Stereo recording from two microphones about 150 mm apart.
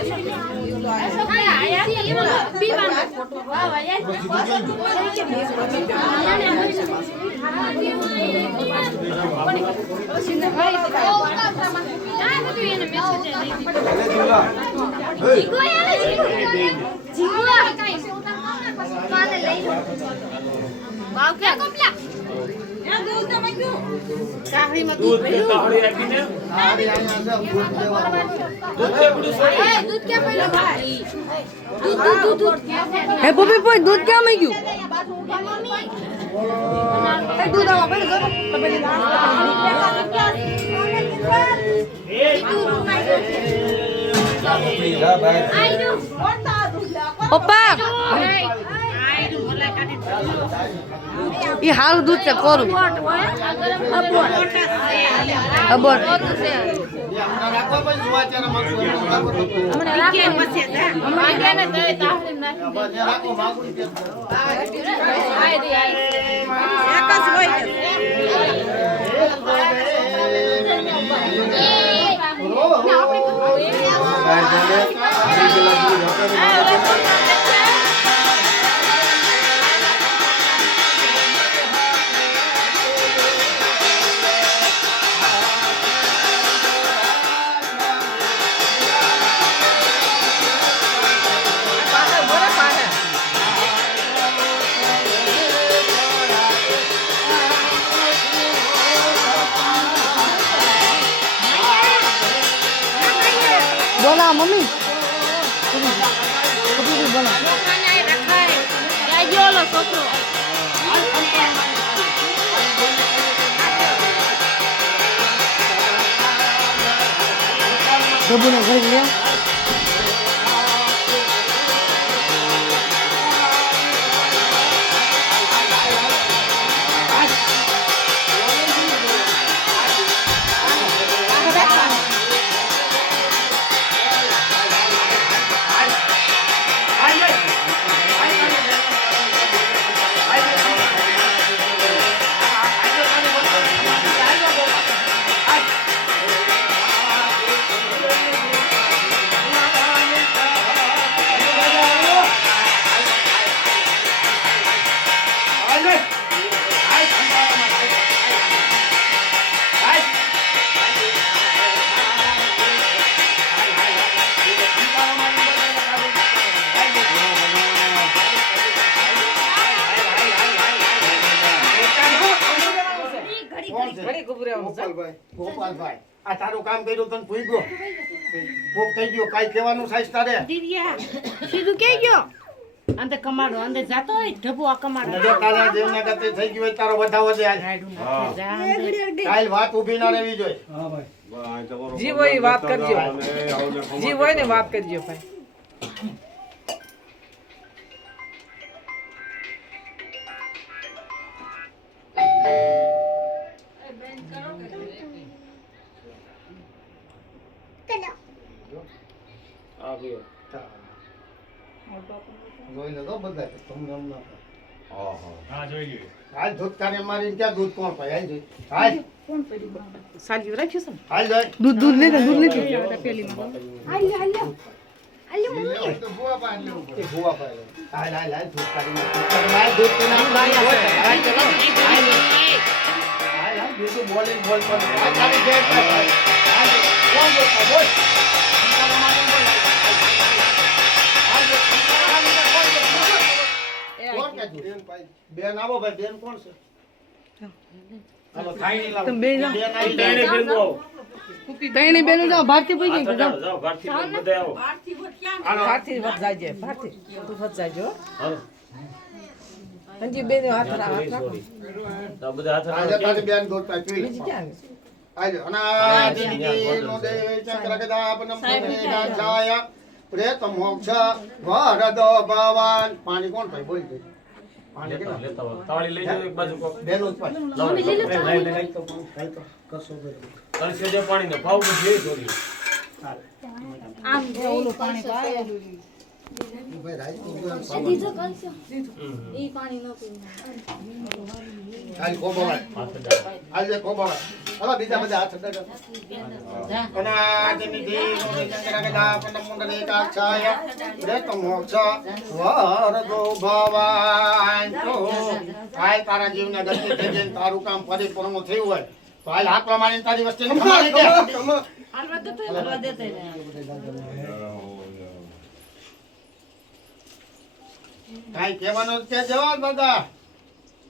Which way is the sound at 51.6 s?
5° left (ahead or behind).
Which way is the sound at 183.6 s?
30° right (ahead or behind).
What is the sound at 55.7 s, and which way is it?
Speech, 5° left (ahead or behind).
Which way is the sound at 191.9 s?
10° right (ahead or behind).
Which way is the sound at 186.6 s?
10° right (ahead or behind).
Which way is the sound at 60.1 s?
65° left (ahead or behind).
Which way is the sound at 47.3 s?
5° left (ahead or behind).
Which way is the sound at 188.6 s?
90° left.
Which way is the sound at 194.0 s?
5° right (ahead or behind).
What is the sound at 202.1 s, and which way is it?
Doorbell, 90° right.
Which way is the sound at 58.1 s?
10° right (ahead or behind).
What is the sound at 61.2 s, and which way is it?
A woman's voice, 20° left (ahead or behind).